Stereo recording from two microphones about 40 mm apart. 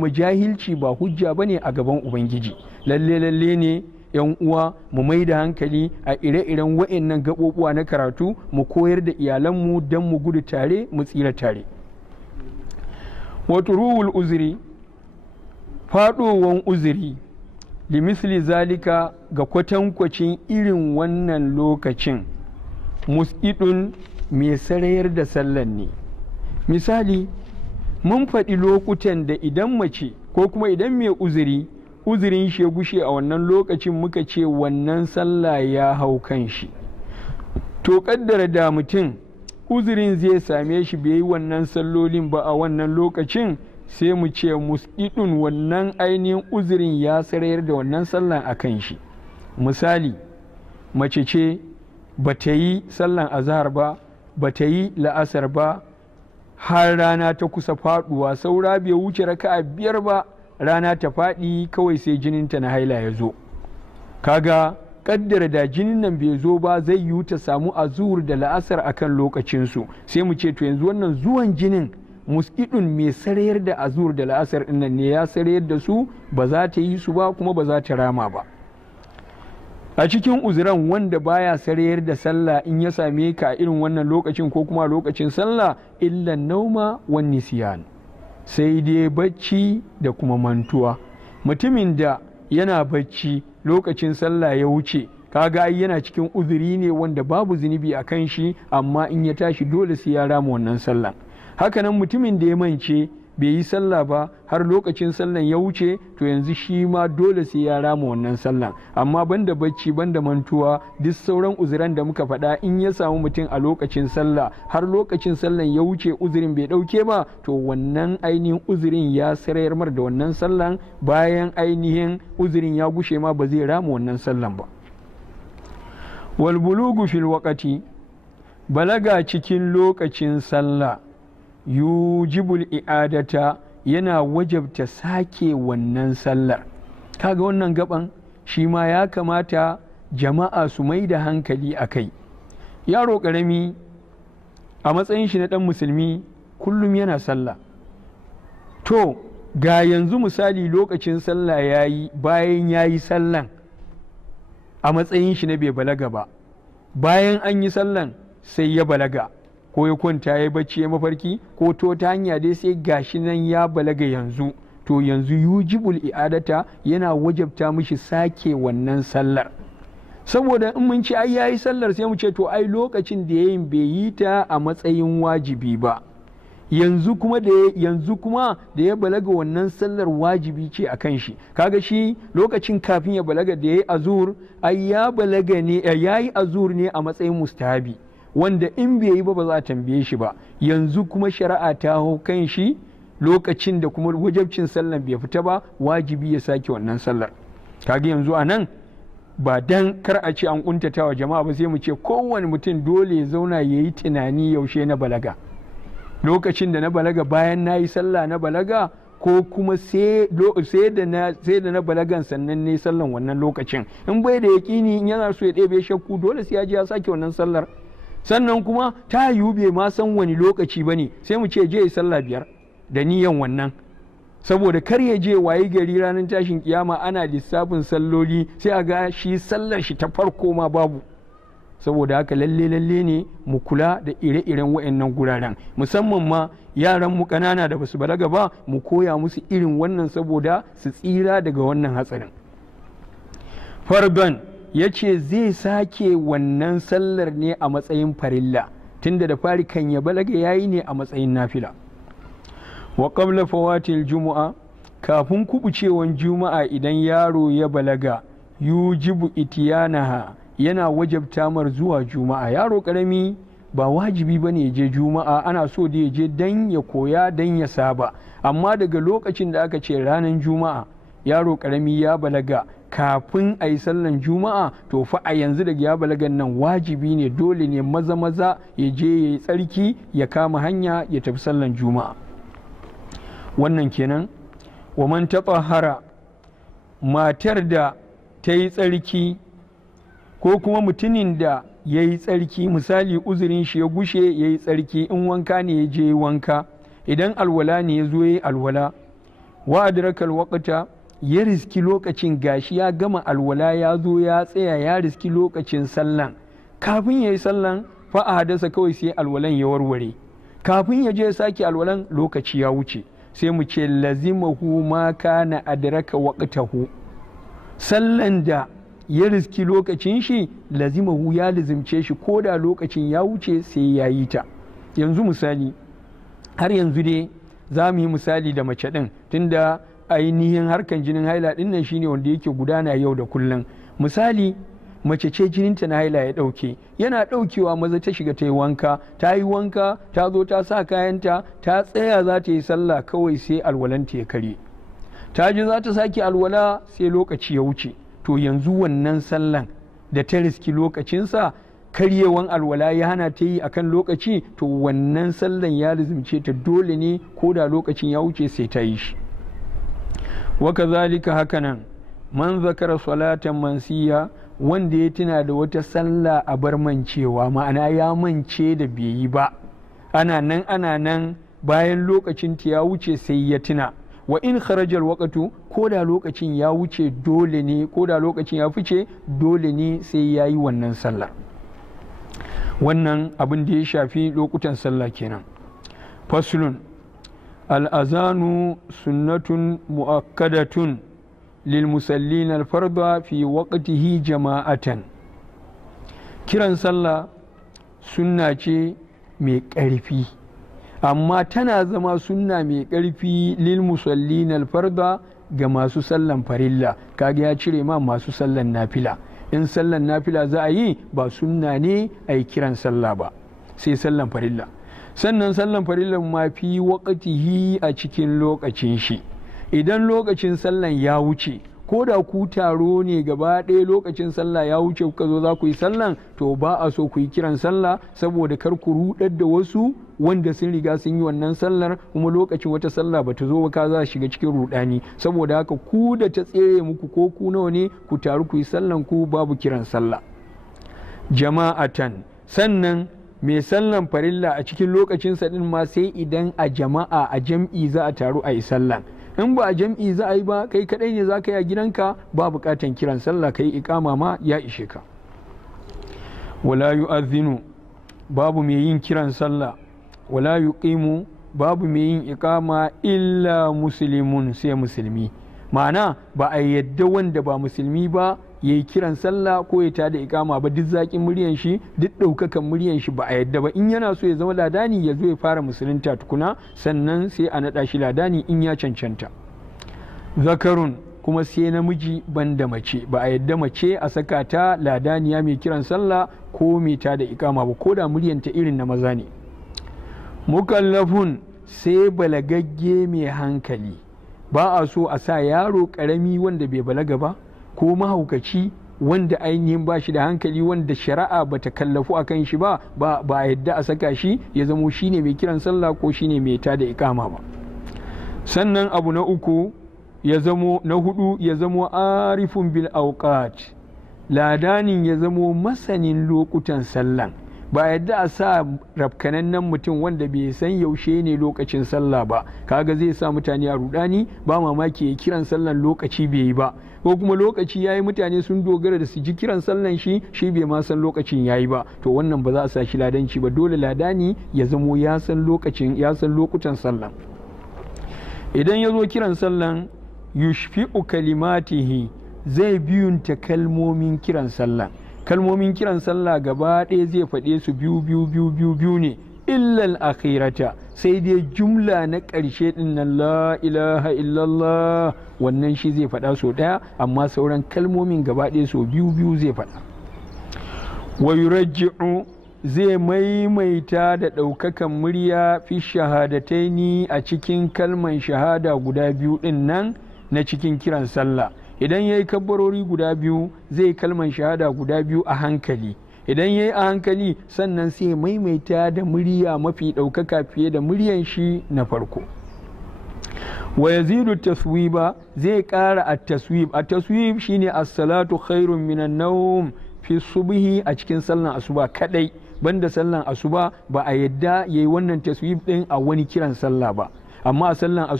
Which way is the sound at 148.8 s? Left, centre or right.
Left.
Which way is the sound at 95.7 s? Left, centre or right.
Left.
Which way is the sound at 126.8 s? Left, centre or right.
Left.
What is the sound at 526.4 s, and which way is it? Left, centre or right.
A man's voice, left.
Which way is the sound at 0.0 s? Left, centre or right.
Left.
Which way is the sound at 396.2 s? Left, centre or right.
Left.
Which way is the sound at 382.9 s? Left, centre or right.
Left.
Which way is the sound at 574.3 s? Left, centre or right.
Left.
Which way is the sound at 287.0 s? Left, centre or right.
Left.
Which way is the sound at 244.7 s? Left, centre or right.
Left.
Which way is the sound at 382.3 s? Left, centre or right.
Left.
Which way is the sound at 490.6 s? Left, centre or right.
Left.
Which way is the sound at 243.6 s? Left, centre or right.
Left.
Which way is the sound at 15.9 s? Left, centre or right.
Left.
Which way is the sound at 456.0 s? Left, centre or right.
Left.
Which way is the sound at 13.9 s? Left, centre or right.
Left.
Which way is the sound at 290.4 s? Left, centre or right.
Left.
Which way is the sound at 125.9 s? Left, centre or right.
Left.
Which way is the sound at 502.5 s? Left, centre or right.
Left.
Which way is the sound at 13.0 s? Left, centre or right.
Left.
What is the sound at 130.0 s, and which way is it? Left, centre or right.
A man's voice, left.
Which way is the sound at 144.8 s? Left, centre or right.
Left.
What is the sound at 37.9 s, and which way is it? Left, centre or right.
A man's voice, left.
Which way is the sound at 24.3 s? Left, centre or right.
Left.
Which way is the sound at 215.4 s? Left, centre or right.
Left.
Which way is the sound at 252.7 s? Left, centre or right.
Left.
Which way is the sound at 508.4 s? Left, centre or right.
Left.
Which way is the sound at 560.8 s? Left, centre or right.
Left.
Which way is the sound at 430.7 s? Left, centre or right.
Left.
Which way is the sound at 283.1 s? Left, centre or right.
Left.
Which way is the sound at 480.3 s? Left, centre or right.
Left.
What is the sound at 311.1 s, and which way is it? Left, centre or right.
A man's voice, left.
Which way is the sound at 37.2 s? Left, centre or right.
Left.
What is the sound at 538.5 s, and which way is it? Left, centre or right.
A man's voice, left.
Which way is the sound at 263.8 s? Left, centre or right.
Left.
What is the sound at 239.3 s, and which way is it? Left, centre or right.
Speech, left.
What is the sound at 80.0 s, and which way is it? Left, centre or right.
A man's voice, left.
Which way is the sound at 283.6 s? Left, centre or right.
Left.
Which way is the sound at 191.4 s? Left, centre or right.
Left.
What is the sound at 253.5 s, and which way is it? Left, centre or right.
Speech, left.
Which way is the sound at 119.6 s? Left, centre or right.
Left.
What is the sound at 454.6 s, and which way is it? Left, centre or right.
Speech, left.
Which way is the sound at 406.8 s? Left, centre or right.
Left.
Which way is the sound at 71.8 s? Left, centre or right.
Left.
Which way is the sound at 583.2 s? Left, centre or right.
Left.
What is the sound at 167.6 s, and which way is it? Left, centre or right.
A man's voice, left.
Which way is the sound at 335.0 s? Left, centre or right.
Left.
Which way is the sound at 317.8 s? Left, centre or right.
Left.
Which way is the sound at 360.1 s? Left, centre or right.
Left.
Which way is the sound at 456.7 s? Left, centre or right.
Left.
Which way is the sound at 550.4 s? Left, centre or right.
Left.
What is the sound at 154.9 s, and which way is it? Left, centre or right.
Speech, left.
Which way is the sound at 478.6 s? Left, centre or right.
Left.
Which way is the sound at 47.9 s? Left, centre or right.
Left.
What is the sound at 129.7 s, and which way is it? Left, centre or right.
Speech, centre.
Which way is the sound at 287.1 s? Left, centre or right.
Left.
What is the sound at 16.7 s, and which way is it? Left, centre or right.
Speech, left.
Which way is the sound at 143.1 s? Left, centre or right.
Left.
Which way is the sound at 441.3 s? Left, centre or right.
Left.